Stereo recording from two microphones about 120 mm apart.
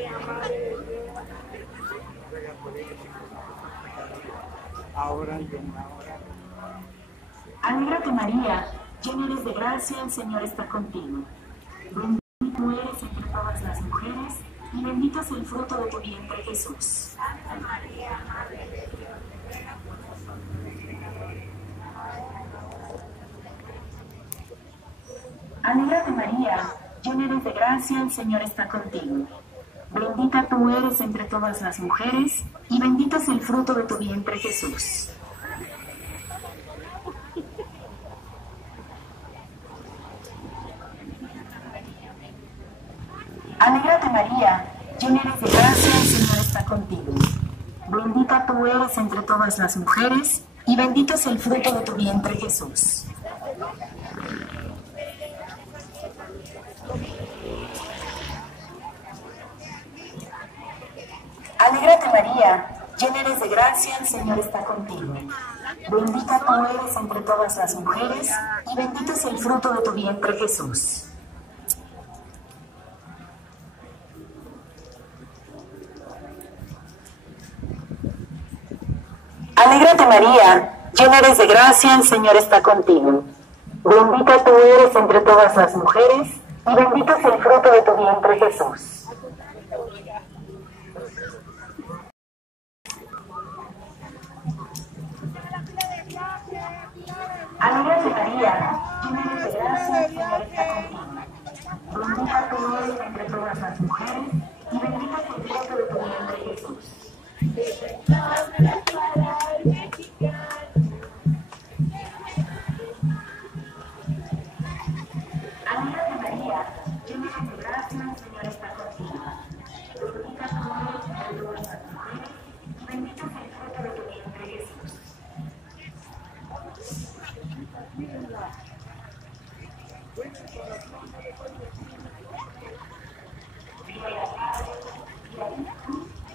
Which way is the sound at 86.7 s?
10° right (ahead or behind).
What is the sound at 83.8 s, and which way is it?
Brass instrument, 25° right (ahead or behind).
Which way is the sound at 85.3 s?
25° right (ahead or behind).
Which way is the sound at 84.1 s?
15° right (ahead or behind).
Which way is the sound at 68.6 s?
25° left (ahead or behind).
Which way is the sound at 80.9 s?
10° right (ahead or behind).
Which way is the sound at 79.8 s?
20° right (ahead or behind).